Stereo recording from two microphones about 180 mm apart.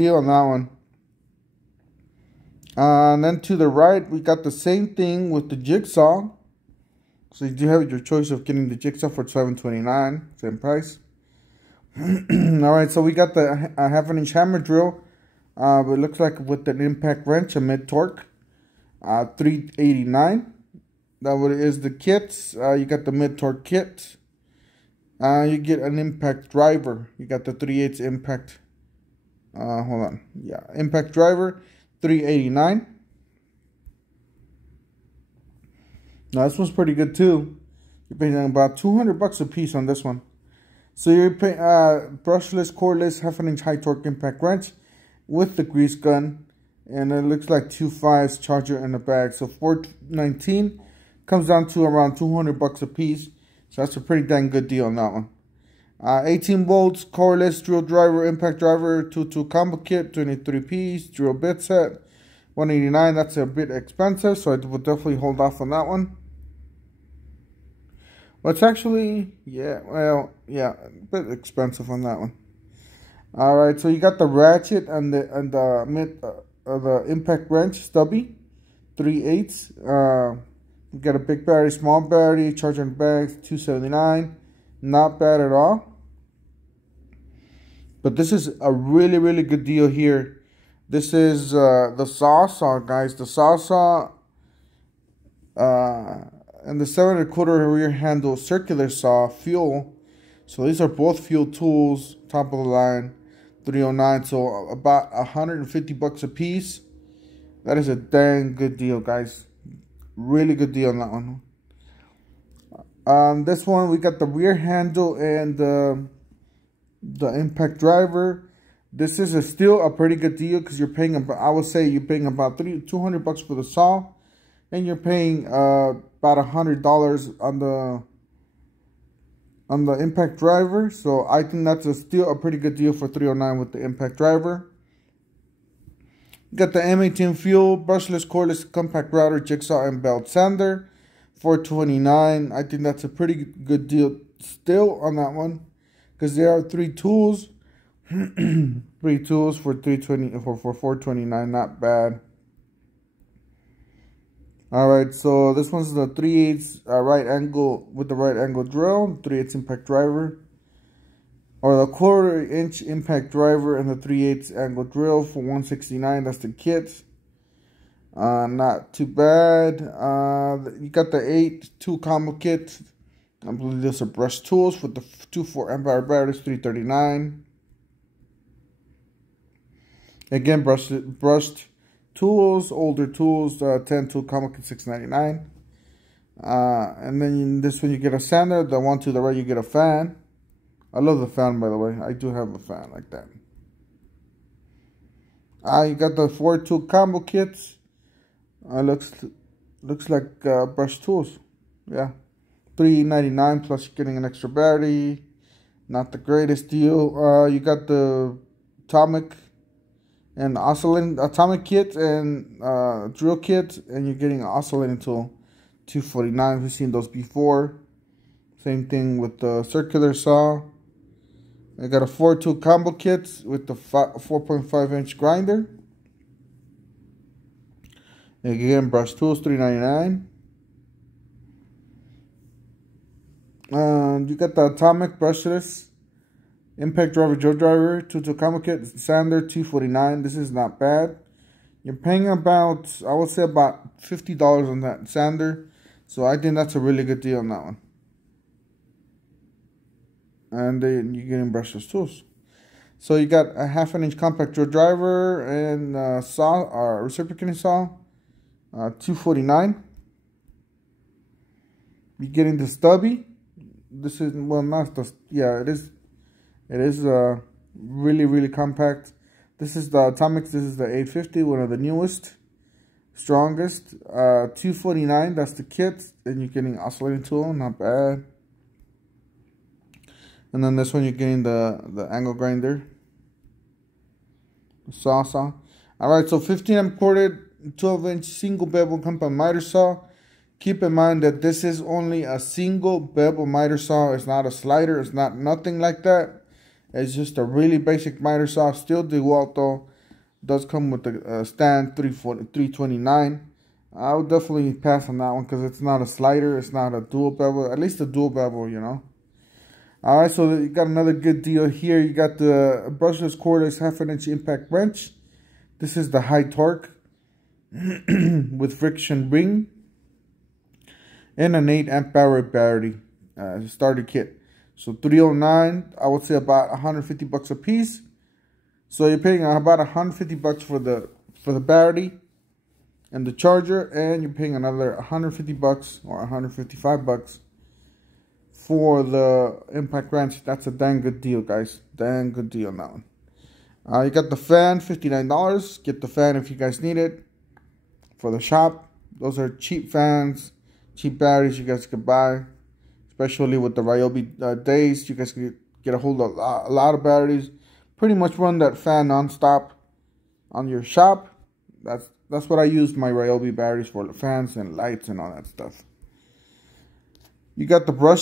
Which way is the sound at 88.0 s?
Centre (ahead or behind).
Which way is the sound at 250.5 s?
10° right (ahead or behind).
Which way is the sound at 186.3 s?
5° right (ahead or behind).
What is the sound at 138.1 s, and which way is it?
Speech, centre (ahead or behind).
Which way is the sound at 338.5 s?
15° right (ahead or behind).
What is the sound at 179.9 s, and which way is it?
Speech, 15° right (ahead or behind).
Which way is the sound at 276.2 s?
10° right (ahead or behind).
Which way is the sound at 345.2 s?
Centre (ahead or behind).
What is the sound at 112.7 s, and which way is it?
Speech, 15° right (ahead or behind).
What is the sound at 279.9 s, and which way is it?
Speech, centre (ahead or behind).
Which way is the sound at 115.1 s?
15° right (ahead or behind).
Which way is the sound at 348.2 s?
10° right (ahead or behind).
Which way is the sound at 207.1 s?
5° right (ahead or behind).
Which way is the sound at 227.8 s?
5° right (ahead or behind).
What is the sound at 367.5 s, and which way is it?
Speech, 20° right (ahead or behind).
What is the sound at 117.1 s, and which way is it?
Speech, 15° right (ahead or behind).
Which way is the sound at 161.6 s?
10° right (ahead or behind).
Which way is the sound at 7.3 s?
5° right (ahead or behind).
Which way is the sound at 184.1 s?
10° right (ahead or behind).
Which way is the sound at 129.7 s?
15° right (ahead or behind).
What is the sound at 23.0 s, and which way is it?
Speech, 5° right (ahead or behind).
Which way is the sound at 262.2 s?
15° right (ahead or behind).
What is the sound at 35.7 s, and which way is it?
Speech, 15° right (ahead or behind).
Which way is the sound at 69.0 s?
10° right (ahead or behind).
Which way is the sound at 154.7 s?
15° right (ahead or behind).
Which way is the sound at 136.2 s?
Centre (ahead or behind).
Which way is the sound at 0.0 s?
Centre (ahead or behind).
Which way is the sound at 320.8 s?
10° right (ahead or behind).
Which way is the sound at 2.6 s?
Centre (ahead or behind).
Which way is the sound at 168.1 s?
5° right (ahead or behind).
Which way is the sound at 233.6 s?
15° right (ahead or behind).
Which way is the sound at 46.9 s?
15° right (ahead or behind).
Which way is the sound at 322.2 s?
10° right (ahead or behind).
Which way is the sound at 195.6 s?
15° right (ahead or behind).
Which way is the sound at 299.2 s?
Centre (ahead or behind).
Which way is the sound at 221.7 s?
Centre (ahead or behind).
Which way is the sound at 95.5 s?
Centre (ahead or behind).